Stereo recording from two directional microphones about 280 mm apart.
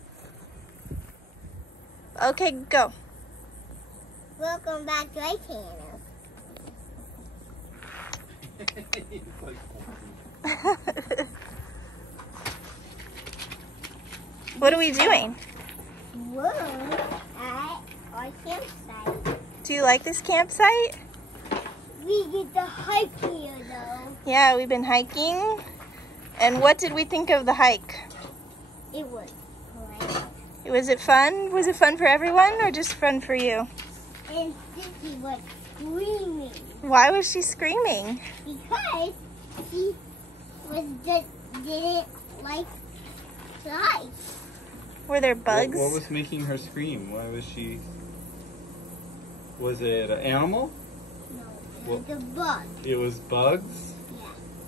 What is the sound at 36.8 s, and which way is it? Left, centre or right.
A woman's voice, centre.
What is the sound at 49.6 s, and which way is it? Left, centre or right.
Speech, left.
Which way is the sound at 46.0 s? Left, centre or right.
Left.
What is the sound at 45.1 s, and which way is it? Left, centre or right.
A woman's voice, centre.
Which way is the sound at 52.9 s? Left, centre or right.
Left.